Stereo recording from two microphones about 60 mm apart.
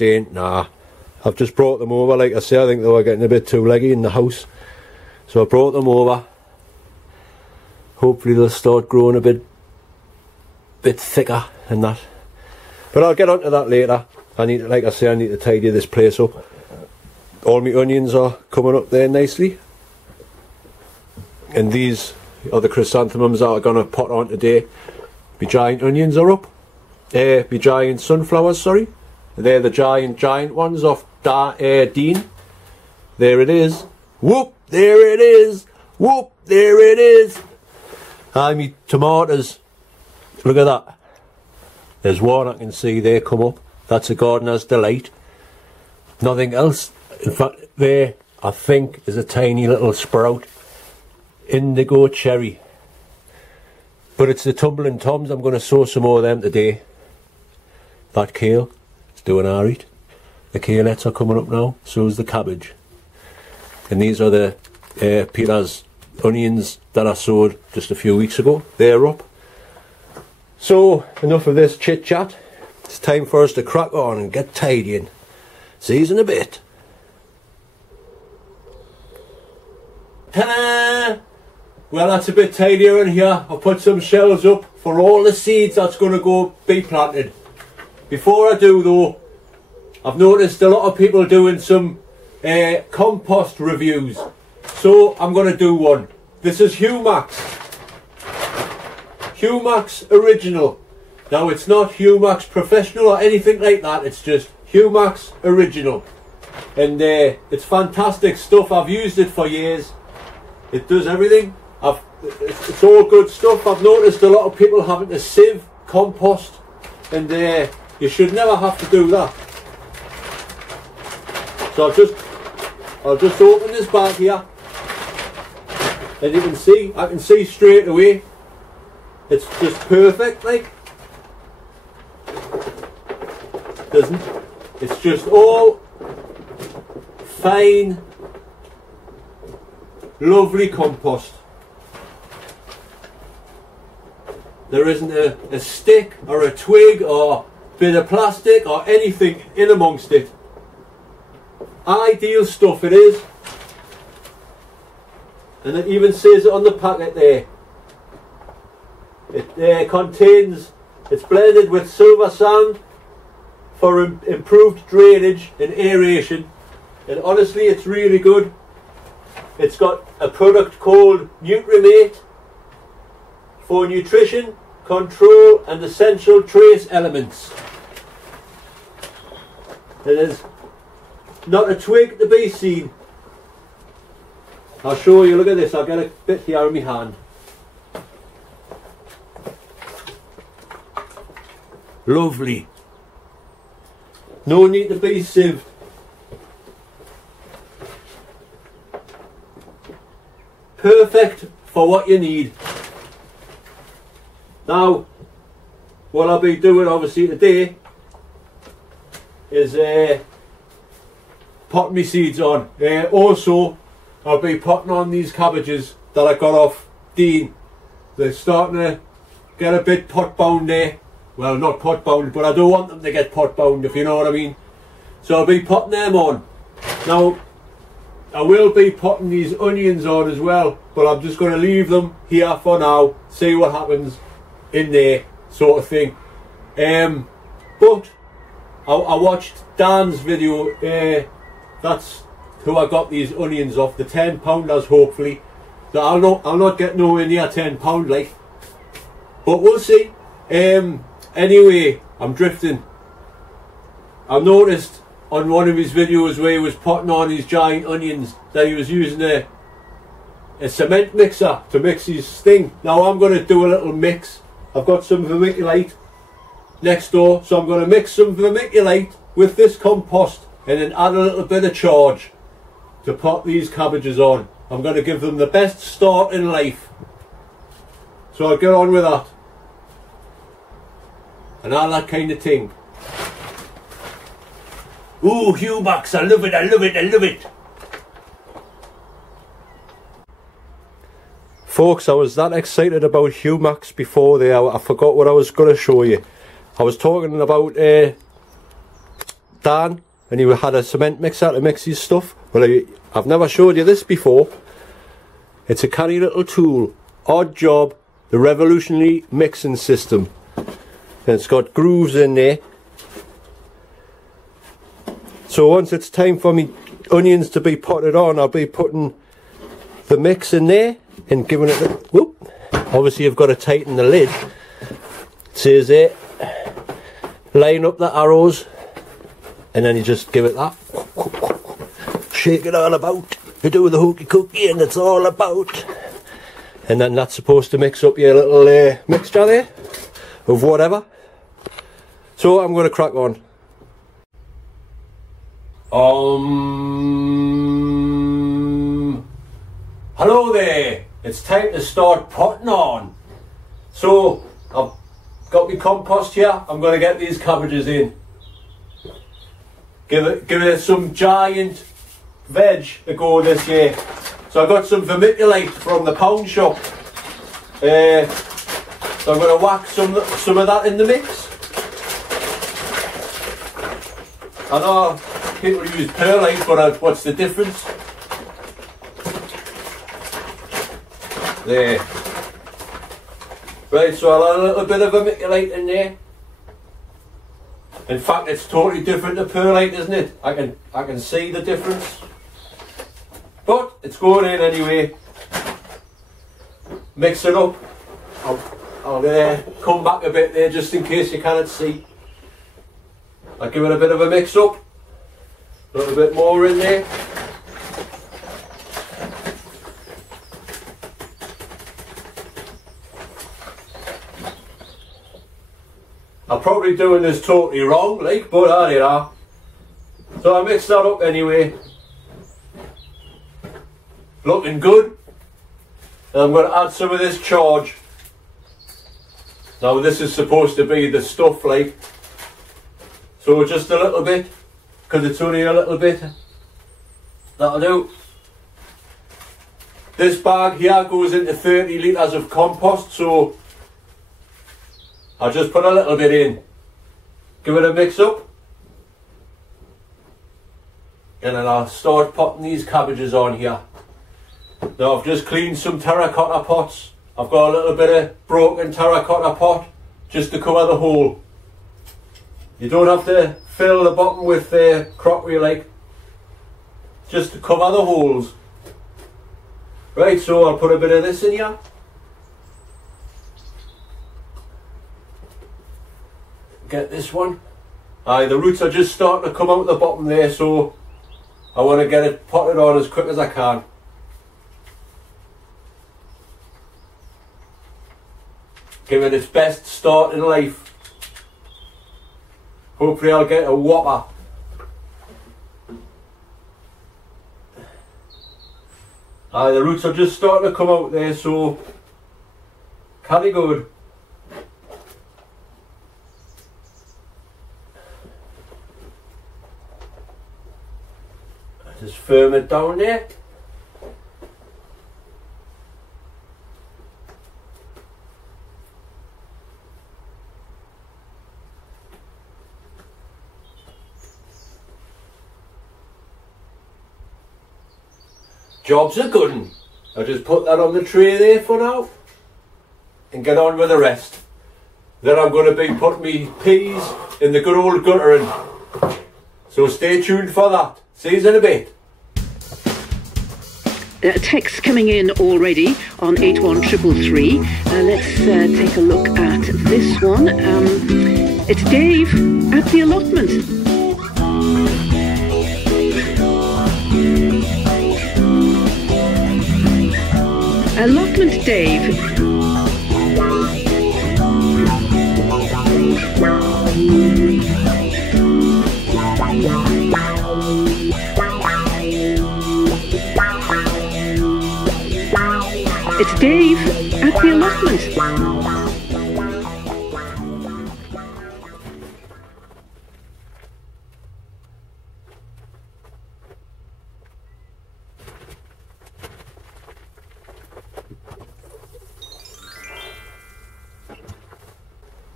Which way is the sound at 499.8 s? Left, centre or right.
Centre.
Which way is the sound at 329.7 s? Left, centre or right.
Centre.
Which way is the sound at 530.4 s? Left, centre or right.
Centre.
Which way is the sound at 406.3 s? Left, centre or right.
Centre.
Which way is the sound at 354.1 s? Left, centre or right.
Centre.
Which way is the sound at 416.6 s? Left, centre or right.
Centre.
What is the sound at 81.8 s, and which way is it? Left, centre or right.
A man's voice, centre.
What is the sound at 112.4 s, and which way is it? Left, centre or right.
Speech, centre.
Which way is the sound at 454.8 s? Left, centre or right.
Centre.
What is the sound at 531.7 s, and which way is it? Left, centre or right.
Speech, right.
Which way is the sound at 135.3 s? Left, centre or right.
Centre.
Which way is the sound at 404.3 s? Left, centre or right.
Centre.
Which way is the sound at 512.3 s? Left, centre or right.
Centre.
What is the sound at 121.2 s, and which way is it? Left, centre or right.
Pigeon, centre.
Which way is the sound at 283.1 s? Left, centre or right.
Centre.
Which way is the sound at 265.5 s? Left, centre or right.
Centre.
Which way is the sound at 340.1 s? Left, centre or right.
Centre.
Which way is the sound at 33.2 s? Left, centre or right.
Centre.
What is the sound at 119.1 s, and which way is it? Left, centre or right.
A man's voice, centre.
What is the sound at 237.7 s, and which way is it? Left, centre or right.
Speech, centre.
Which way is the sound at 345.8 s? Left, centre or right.
Centre.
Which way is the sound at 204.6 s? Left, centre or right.
Centre.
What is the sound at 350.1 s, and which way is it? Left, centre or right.
A man's voice, centre.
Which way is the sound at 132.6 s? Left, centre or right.
Centre.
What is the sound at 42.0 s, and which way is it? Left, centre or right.
Speech, centre.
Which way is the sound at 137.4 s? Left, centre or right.
Centre.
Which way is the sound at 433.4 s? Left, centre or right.
Centre.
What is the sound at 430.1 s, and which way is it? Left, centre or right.
Speech, centre.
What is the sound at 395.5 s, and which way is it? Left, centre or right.
Bird flight, centre.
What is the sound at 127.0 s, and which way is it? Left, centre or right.
A man's voice, centre.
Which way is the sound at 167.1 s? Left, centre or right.
Centre.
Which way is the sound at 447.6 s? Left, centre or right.
Centre.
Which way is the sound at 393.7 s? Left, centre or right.
Centre.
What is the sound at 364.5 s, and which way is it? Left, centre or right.
Speech, centre.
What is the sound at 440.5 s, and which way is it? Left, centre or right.
Speech, centre.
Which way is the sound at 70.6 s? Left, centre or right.
Centre.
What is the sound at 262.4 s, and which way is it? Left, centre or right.
A man's voice, centre.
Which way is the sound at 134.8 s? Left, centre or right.
Centre.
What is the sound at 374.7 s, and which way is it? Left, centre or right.
Speech, centre.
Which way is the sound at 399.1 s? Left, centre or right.
Centre.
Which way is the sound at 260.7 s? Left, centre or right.
Centre.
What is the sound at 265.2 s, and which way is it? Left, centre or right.
Speech, centre.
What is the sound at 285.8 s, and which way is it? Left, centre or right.
Speech, centre.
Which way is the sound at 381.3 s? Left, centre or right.
Centre.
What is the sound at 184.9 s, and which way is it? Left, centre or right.
Speech, centre.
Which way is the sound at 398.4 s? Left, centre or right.
Centre.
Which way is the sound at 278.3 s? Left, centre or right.
Centre.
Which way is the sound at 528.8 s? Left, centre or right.
Centre.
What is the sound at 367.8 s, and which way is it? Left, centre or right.
Speech, centre.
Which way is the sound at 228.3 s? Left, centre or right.
Centre.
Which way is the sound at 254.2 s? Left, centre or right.
Centre.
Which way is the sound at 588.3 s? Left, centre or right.
Centre.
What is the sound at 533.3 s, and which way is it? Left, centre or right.
Speech, centre.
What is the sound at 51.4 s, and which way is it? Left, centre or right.
Speech, right.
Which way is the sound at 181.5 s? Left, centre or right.
Centre.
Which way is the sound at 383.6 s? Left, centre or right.
Centre.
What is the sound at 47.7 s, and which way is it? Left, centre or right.
Speech, centre.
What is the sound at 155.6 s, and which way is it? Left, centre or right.
A man's voice, centre.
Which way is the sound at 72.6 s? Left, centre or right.
Centre.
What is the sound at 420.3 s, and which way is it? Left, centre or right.
A man's voice, centre.